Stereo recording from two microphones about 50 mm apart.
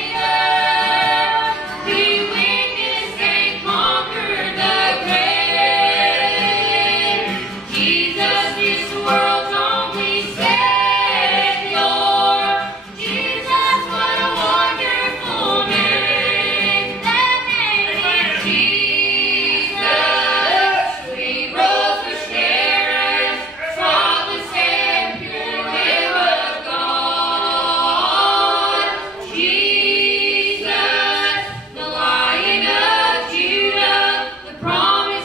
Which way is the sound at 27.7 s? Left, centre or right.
Centre.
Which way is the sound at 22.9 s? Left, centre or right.
Centre.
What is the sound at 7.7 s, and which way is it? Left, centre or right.
A capella, centre.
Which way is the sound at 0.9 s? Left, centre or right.
Centre.